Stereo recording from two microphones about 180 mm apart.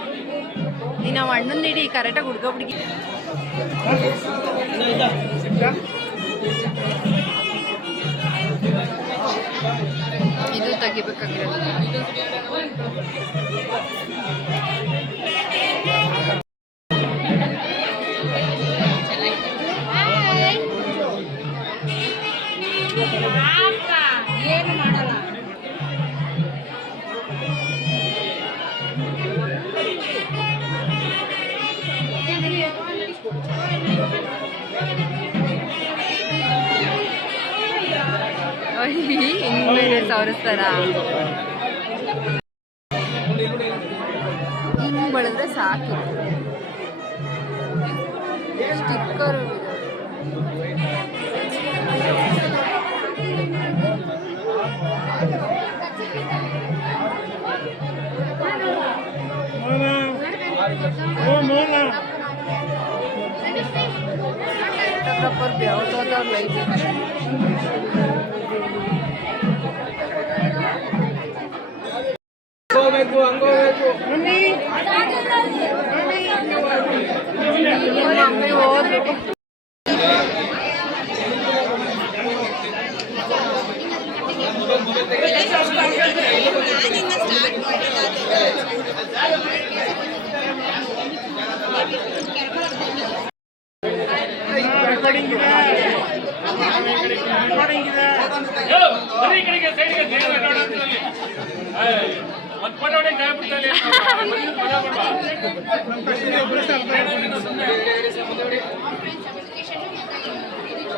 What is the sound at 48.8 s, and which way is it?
Speech, 20° right (ahead or behind).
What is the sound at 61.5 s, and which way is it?
Speech, 45° left (ahead or behind).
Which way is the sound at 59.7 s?
45° left (ahead or behind).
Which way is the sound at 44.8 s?
20° right (ahead or behind).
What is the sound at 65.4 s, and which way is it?
Speech, 15° right (ahead or behind).